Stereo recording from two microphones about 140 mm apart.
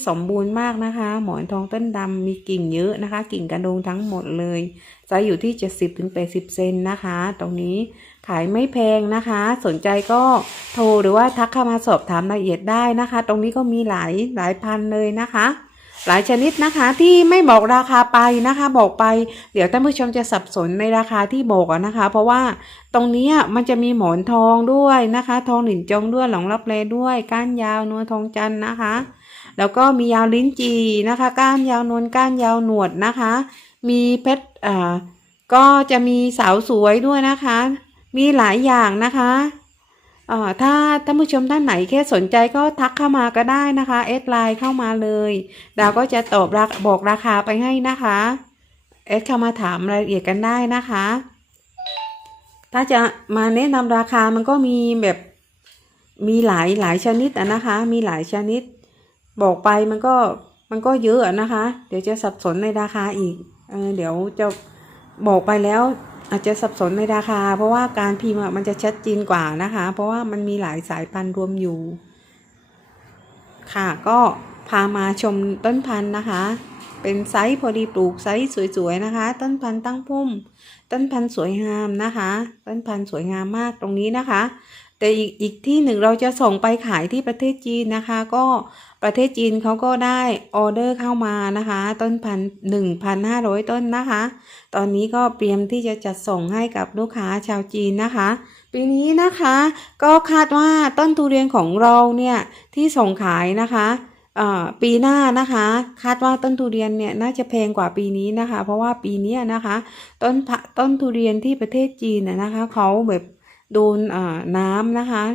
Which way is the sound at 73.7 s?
5° right (ahead or behind).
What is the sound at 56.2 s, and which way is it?
Speech, 10° right (ahead or behind).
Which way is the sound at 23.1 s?
5° left (ahead or behind).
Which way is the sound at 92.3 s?
Centre (ahead or behind).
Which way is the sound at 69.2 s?
Centre (ahead or behind).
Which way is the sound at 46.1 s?
5° left (ahead or behind).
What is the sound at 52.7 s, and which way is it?
Speech, 10° right (ahead or behind).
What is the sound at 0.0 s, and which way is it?
A woman's voice, 10° left (ahead or behind).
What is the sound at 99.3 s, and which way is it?
A woman's voice, centre (ahead or behind).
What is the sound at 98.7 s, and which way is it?
Speech, 30° left (ahead or behind).